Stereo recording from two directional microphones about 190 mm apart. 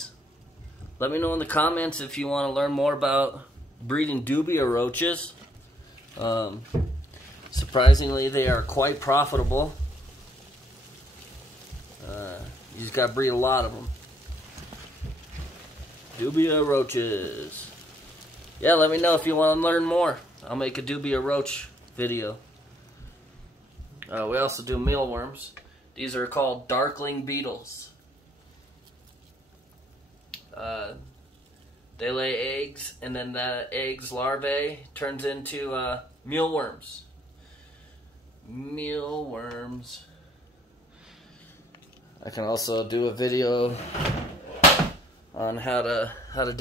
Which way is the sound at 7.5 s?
25° left (ahead or behind).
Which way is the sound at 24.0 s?
10° right (ahead or behind).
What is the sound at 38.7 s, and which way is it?
Speech, 5° left (ahead or behind).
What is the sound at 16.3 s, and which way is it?
Speech, 15° left (ahead or behind).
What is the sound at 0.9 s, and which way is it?
Speech, 10° left (ahead or behind).